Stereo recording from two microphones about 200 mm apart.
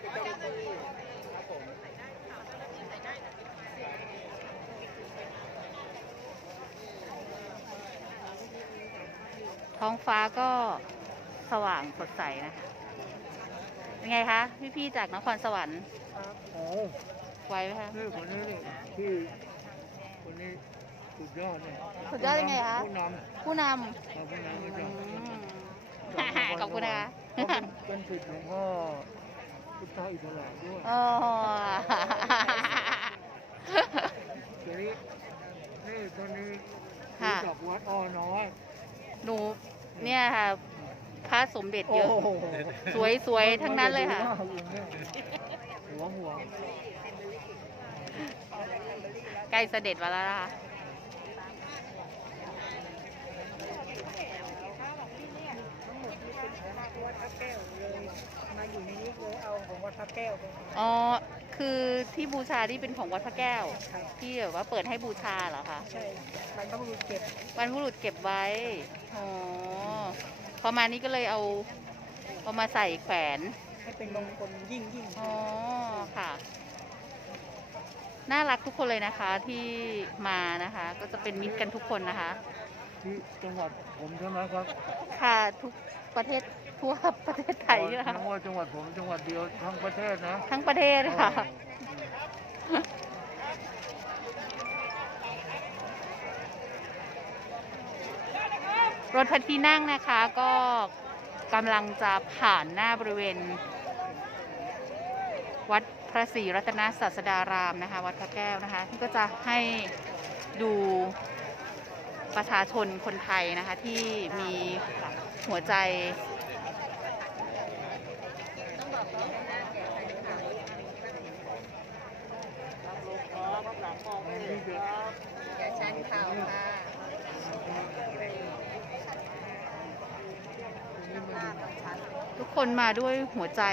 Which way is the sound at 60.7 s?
5° right (ahead or behind).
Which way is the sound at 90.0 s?
Centre (ahead or behind).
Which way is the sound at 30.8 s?
15° right (ahead or behind).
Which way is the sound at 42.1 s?
40° right (ahead or behind).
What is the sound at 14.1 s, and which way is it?
A woman's voice, 5° right (ahead or behind).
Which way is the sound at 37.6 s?
35° right (ahead or behind).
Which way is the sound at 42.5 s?
60° right (ahead or behind).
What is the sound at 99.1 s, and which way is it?
A woman's voice, 5° right (ahead or behind).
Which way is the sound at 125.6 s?
50° right (ahead or behind).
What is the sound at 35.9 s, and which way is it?
Speech, 55° right (ahead or behind).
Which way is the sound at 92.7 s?
15° left (ahead or behind).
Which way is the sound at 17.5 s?
Centre (ahead or behind).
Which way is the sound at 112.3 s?
5° right (ahead or behind).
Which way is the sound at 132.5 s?
5° left (ahead or behind).